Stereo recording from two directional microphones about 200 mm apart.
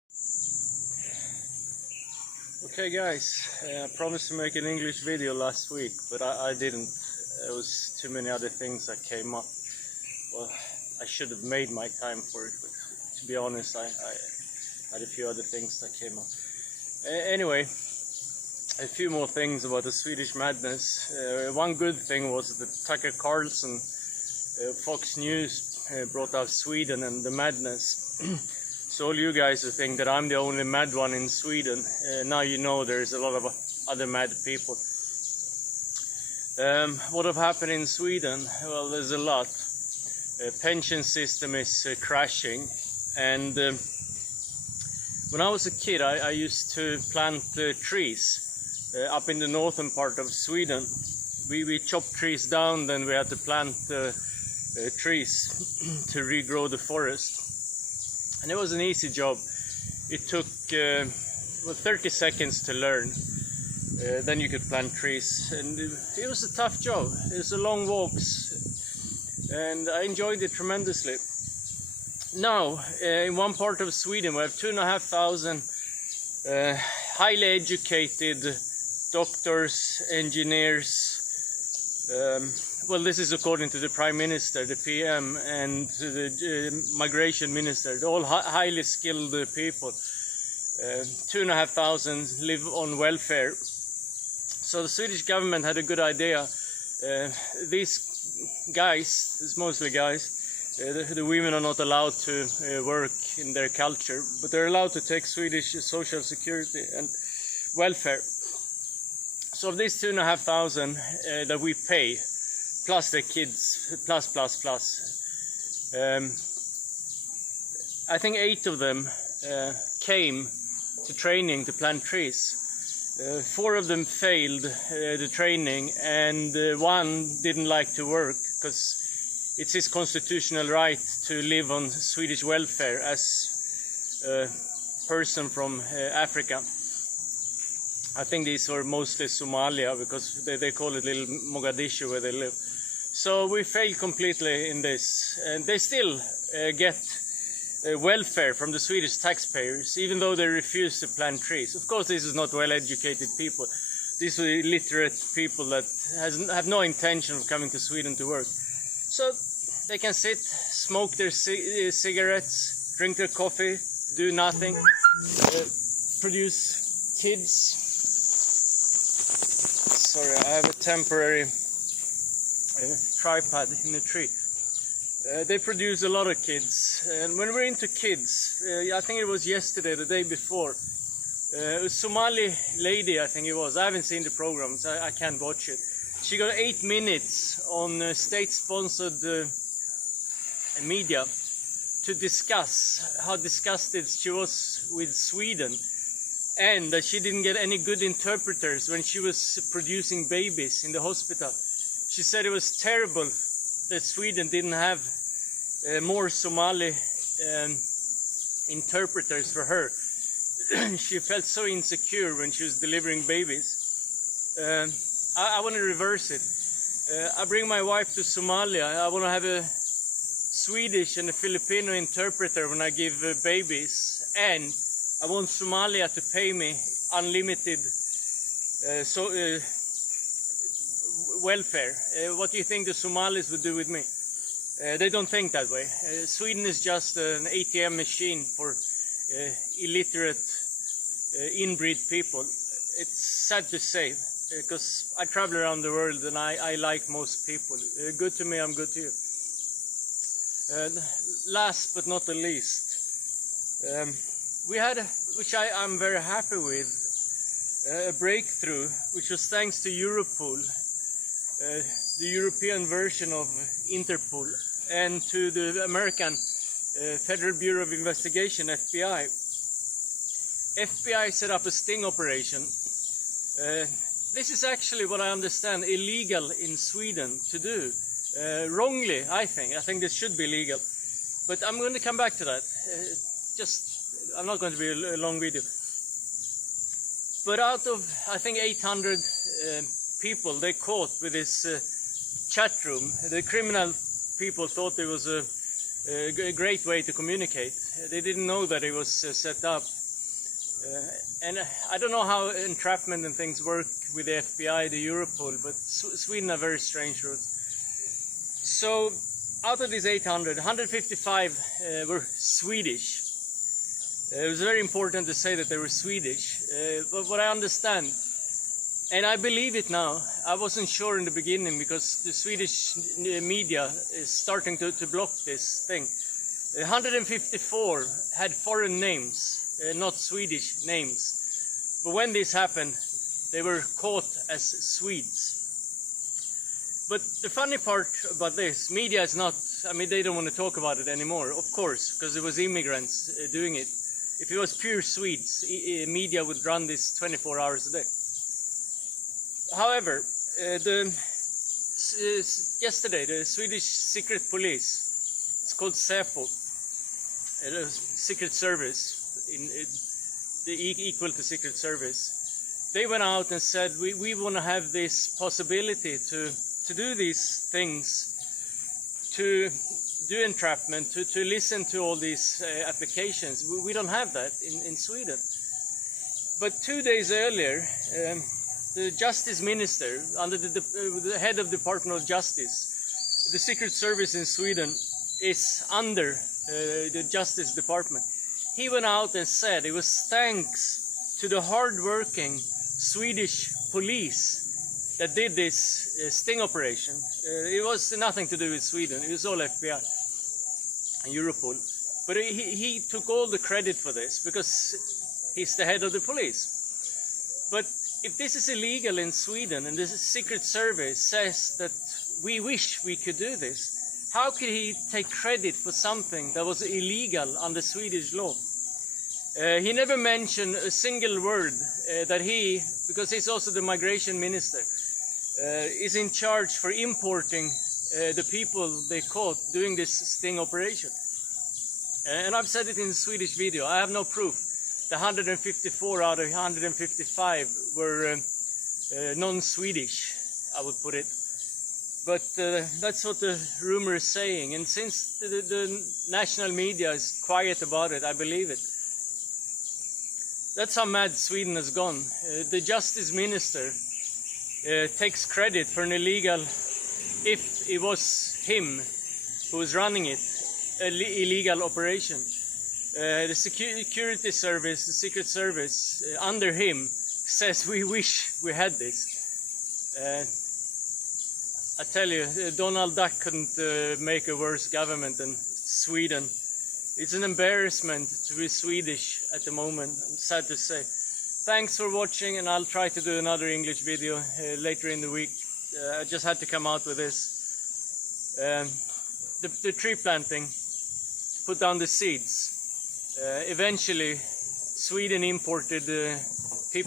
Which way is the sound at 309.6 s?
10° left (ahead or behind).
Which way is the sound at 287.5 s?
10° left (ahead or behind).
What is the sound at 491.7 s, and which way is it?
Speech, 5° left (ahead or behind).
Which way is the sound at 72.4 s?
5° left (ahead or behind).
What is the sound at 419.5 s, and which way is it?
Speech, 5° left (ahead or behind).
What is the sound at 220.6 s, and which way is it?
Speech, 10° left (ahead or behind).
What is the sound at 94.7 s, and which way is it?
Speech, 5° left (ahead or behind).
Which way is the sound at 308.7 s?
5° left (ahead or behind).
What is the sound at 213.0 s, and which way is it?
Speech, 10° left (ahead or behind).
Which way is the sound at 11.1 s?
10° left (ahead or behind).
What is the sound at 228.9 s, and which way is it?
Speech, 10° left (ahead or behind).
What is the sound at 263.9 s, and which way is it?
Cricket, 5° left (ahead or behind).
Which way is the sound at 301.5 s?
5° left (ahead or behind).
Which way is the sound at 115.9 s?
10° left (ahead or behind).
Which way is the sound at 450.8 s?
5° left (ahead or behind).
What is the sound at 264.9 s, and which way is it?
Speech, 10° left (ahead or behind).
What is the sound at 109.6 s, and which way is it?
Speech, 5° left (ahead or behind).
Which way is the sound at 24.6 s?
10° left (ahead or behind).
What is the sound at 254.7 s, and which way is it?
Speech, 5° left (ahead or behind).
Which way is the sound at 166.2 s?
30° left (ahead or behind).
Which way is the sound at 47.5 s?
10° left (ahead or behind).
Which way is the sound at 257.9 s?
10° left (ahead or behind).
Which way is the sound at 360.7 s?
5° left (ahead or behind).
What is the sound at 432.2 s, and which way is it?
Speech, 5° left (ahead or behind).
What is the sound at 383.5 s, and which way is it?
Speech, 5° left (ahead or behind).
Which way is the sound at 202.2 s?
5° left (ahead or behind).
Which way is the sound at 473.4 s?
5° left (ahead or behind).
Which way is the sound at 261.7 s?
10° left (ahead or behind).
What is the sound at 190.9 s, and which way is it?
Speech, 10° left (ahead or behind).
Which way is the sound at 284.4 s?
5° left (ahead or behind).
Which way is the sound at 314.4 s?
5° left (ahead or behind).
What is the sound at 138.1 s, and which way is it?
Speech, 5° left (ahead or behind).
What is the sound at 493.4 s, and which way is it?
Speech, 5° left (ahead or behind).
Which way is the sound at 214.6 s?
10° left (ahead or behind).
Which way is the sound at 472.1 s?
5° left (ahead or behind).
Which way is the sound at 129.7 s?
5° left (ahead or behind).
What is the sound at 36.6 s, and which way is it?
Speech, 10° left (ahead or behind).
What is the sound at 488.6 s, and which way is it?
Speech, 10° left (ahead or behind).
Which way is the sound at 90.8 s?
10° left (ahead or behind).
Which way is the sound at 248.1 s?
10° left (ahead or behind).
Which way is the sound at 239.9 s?
10° left (ahead or behind).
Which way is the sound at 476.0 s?
5° left (ahead or behind).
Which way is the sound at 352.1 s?
5° left (ahead or behind).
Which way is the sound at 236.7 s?
5° left (ahead or behind).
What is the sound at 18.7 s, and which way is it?
Speech, 10° left (ahead or behind).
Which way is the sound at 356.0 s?
5° left (ahead or behind).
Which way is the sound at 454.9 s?
5° left (ahead or behind).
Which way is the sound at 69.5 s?
5° left (ahead or behind).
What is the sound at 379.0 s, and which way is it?
Speech, 5° left (ahead or behind).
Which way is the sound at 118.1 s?
10° left (ahead or behind).